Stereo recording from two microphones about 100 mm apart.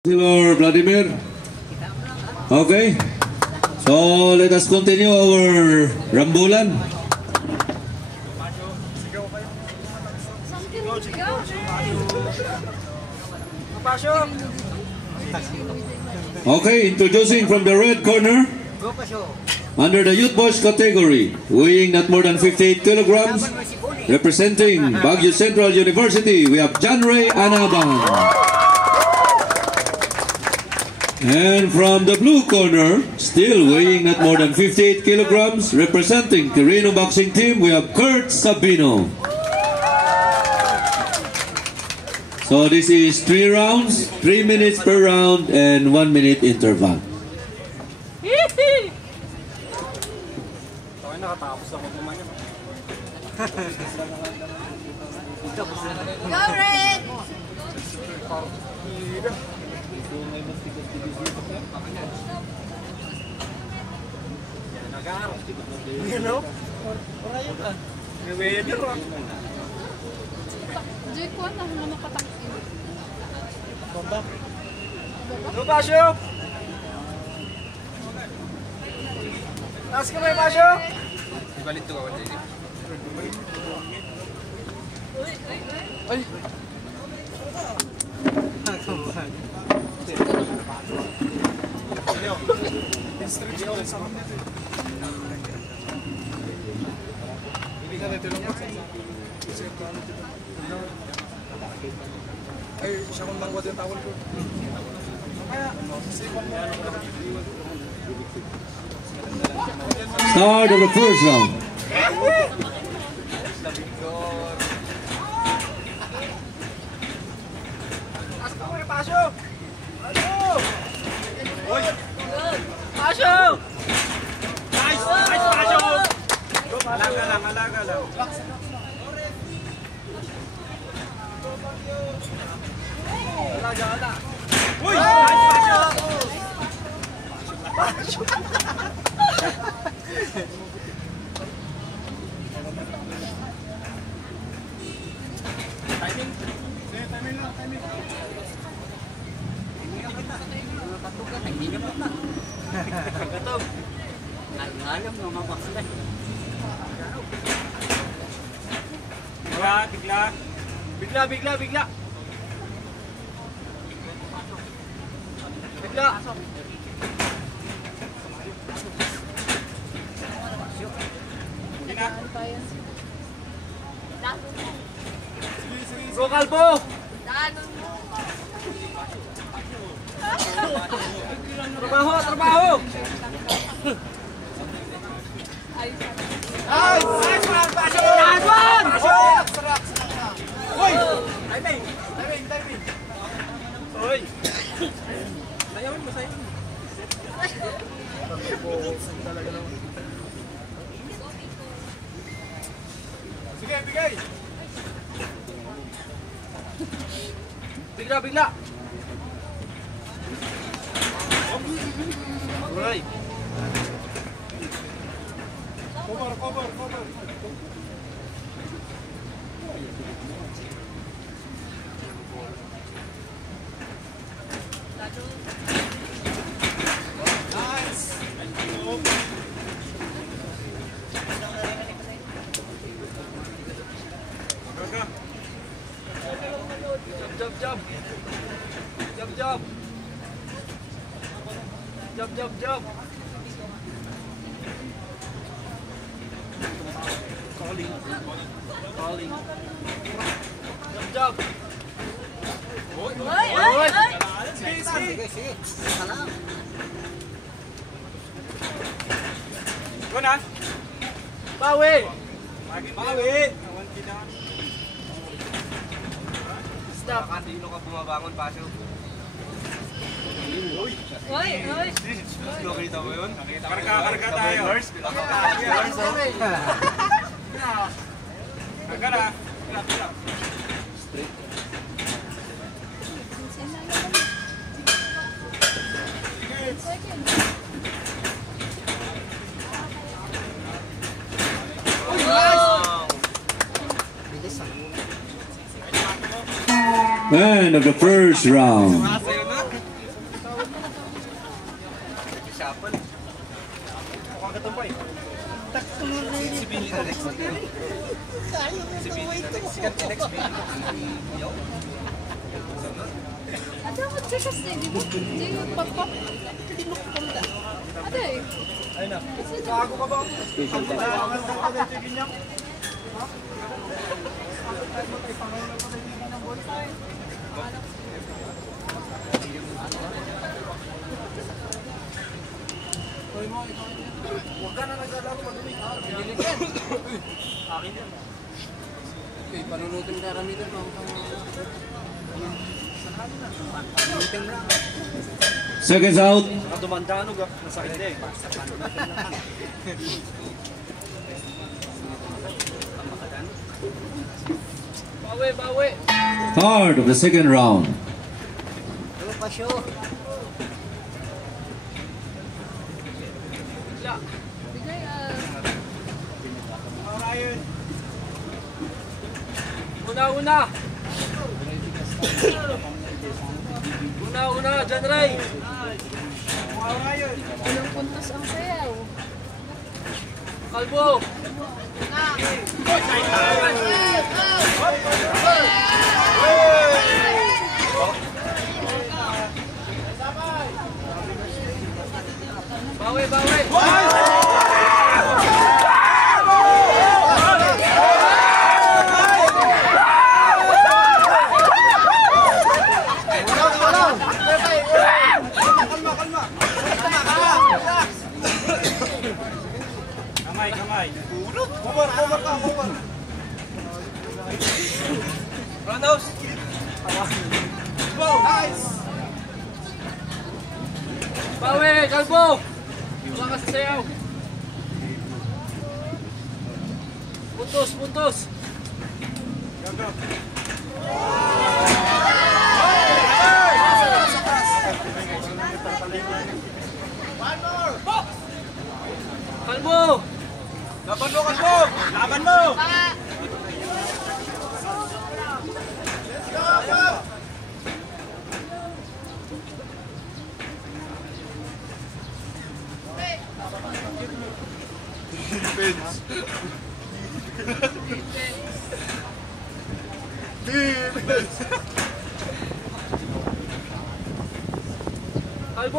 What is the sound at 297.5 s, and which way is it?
Speech, 30° left (ahead or behind).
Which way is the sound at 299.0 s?
35° left (ahead or behind).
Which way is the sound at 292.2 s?
5° left (ahead or behind).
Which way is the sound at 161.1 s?
10° left (ahead or behind).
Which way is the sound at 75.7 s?
5° left (ahead or behind).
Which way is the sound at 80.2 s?
5° left (ahead or behind).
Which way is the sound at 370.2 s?
10° left (ahead or behind).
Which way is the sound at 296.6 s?
10° left (ahead or behind).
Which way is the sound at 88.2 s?
10° left (ahead or behind).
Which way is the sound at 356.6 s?
45° left (ahead or behind).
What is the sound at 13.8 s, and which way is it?
Speech, 10° left (ahead or behind).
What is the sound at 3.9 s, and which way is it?
Speech, 40° left (ahead or behind).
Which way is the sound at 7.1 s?
30° left (ahead or behind).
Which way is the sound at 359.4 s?
5° left (ahead or behind).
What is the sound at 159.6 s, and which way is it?
Boat, 30° left (ahead or behind).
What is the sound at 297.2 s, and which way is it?
Speech, 40° left (ahead or behind).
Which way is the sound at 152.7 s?
5° left (ahead or behind).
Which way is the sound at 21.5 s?
40° left (ahead or behind).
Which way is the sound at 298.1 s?
40° left (ahead or behind).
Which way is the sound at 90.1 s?
5° left (ahead or behind).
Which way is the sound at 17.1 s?
35° left (ahead or behind).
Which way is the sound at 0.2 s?
35° left (ahead or behind).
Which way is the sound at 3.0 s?
15° left (ahead or behind).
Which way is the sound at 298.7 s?
10° left (ahead or behind).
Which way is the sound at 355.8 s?
10° left (ahead or behind).